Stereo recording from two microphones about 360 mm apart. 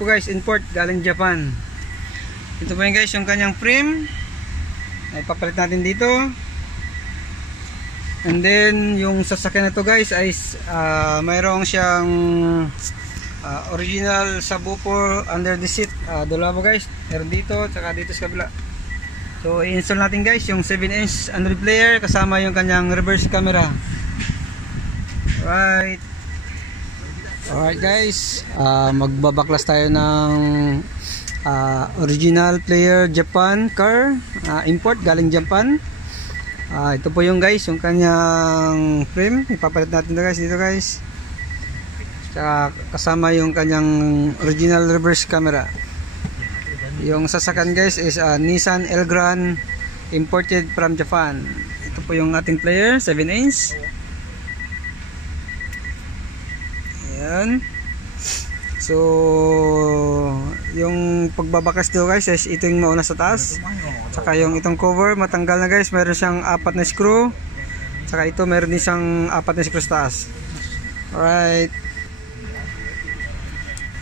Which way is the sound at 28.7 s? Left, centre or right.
Right.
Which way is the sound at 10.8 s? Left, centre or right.
Centre.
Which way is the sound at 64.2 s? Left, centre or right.
Right.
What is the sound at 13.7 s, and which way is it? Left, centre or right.
Speech, centre.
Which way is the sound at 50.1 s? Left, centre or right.
Right.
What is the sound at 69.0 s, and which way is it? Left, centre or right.
Speech, right.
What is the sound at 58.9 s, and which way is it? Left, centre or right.
Speech, right.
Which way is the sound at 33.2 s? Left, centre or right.
Right.